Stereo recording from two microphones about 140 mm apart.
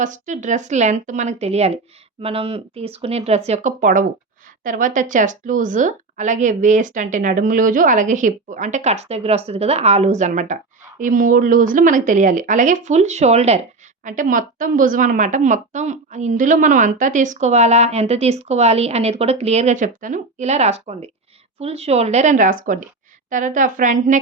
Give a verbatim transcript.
First dress length మనకు తెలియాలి. మనం తీసుకునే డ్రెస్ యొక్క పొడవు, తర్వాత చెస్ట్ లూజు, అలాగే వేస్ట్ అంటే నడుము లూజు, అలాగే హిప్ అంటే కట్స్ దగ్గర వస్తుంది కదా ఆ లూజ్ అనమాట. ఈ మూడు లూజులు మనకు తెలియాలి. అలాగే ఫుల్ షోల్డర్ అంటే మొత్తం భుజం అనమాట. మొత్తం ఇందులో మనం అంతా తీసుకోవాలా, ఎంత తీసుకోవాలి అనేది కూడా క్లియర్గా చెప్తాను. ఇలా రాసుకోండి, ఫుల్ షోల్డర్ అని రాసుకోండి. తర్వాత ఫ్రంట్ నెక్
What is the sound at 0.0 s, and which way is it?
A woman's voice, 65° right (ahead or behind).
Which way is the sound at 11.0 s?
75° right (ahead or behind).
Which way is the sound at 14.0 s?
65° right (ahead or behind).